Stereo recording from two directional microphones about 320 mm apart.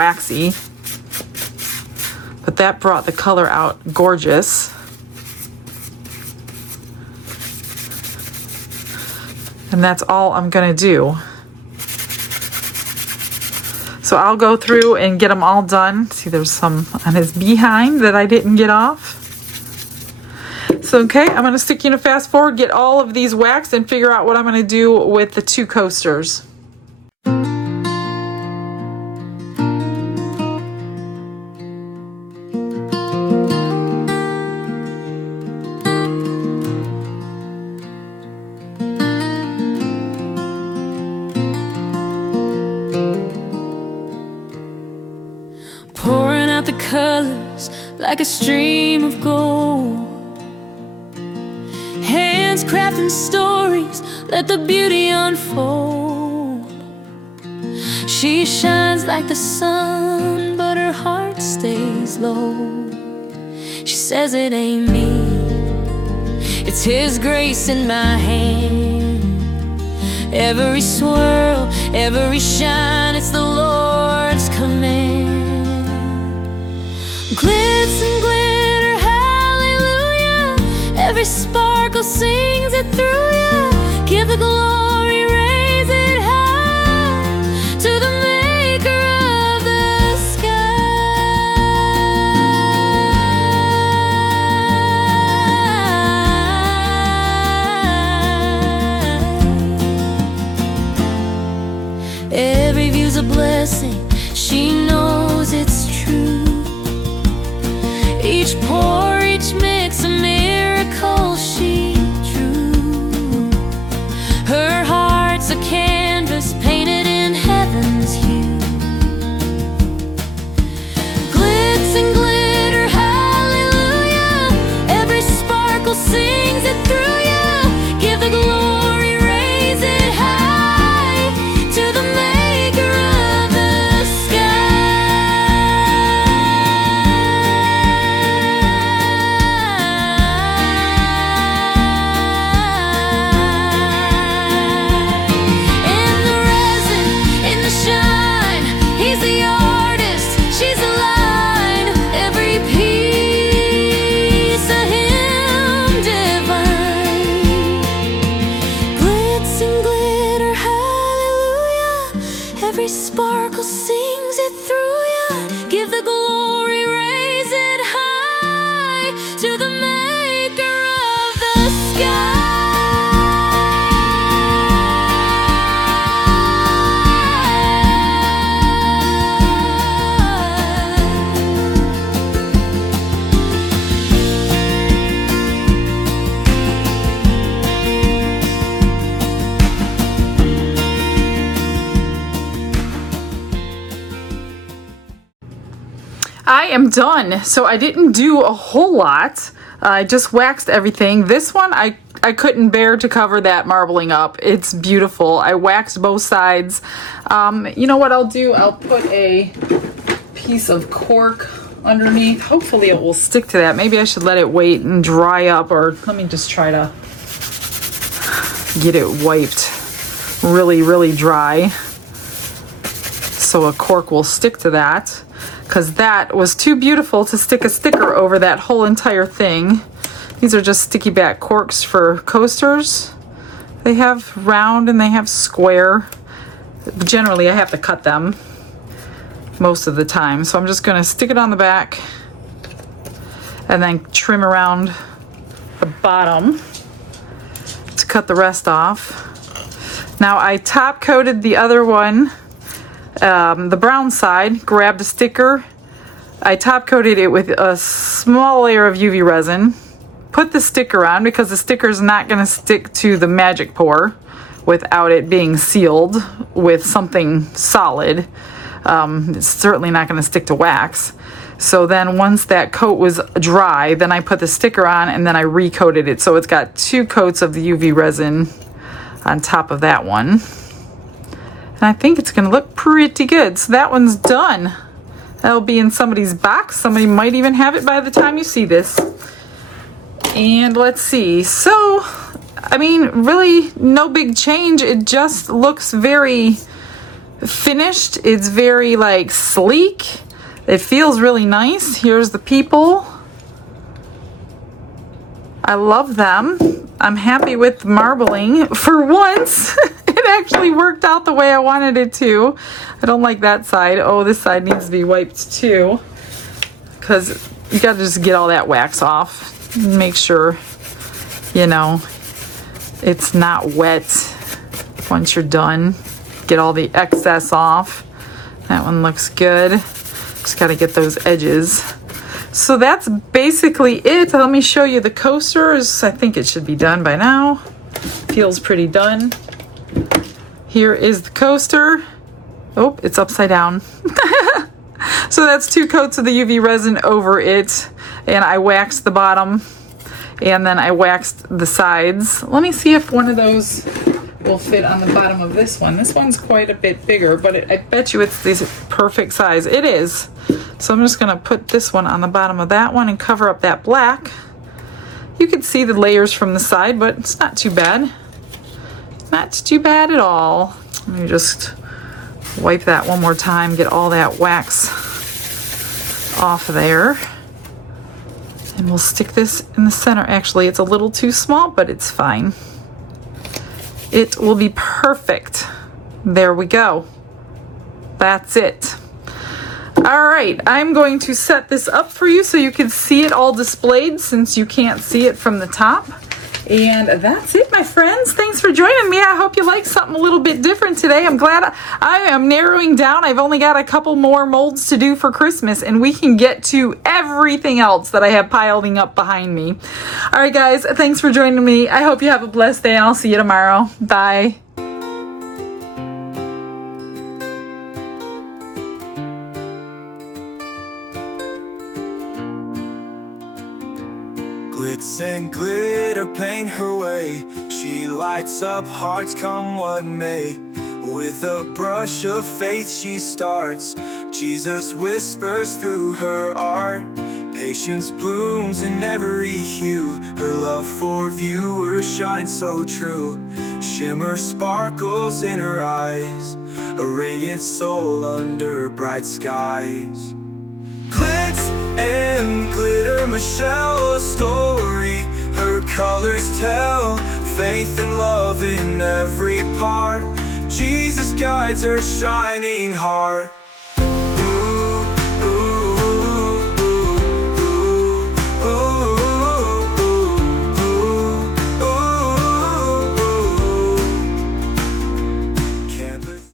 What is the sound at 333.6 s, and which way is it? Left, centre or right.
Speech, centre.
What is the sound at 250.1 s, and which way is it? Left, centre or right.
Speech, centre.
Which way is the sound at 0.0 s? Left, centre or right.
Centre.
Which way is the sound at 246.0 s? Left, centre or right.
Right.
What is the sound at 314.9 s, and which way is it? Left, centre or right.
Speech, centre.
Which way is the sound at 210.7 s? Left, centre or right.
Left.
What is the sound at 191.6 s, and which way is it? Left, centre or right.
Music, centre.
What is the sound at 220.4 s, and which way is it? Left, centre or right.
Speech, centre.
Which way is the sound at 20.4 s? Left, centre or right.
Centre.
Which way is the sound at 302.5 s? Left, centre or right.
Centre.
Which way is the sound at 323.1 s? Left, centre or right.
Centre.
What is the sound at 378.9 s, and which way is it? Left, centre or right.
A woman's voice, centre.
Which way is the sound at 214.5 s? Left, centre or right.
Centre.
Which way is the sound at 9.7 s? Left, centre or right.
Centre.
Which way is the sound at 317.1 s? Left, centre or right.
Centre.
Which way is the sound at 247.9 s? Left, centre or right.
Centre.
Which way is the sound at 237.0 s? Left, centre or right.
Centre.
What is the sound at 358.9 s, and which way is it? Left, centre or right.
A woman's voice, centre.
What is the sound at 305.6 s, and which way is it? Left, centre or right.
Speech, centre.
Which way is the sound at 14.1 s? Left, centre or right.
Centre.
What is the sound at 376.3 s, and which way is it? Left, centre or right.
A woman's voice, centre.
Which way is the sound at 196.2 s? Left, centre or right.
Centre.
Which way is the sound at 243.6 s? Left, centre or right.
Centre.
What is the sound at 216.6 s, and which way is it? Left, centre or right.
Speech, right.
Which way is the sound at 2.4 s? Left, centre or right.
Centre.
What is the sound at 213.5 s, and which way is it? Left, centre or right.
Speech, centre.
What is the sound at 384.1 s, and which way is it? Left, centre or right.
A woman's voice, centre.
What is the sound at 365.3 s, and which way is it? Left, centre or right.
A woman's voice, centre.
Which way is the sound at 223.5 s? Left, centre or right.
Centre.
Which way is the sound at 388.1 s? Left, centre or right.
Centre.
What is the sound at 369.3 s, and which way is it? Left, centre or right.
A woman's voice, centre.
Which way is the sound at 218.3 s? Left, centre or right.
Centre.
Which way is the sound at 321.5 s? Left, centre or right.
Centre.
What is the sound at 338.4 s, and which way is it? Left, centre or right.
Speech, centre.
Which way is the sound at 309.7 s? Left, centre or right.
Centre.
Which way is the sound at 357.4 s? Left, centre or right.
Left.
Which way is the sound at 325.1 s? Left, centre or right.
Centre.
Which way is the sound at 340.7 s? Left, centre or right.
Centre.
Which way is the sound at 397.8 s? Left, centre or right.
Centre.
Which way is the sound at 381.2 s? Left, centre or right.
Centre.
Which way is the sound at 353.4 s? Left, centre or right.
Left.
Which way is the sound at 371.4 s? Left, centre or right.
Centre.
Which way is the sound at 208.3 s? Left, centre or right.
Left.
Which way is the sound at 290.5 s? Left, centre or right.
Centre.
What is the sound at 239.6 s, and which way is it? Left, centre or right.
Speech, centre.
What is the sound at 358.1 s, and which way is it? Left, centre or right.
Speech, centre.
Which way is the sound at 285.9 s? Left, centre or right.
Centre.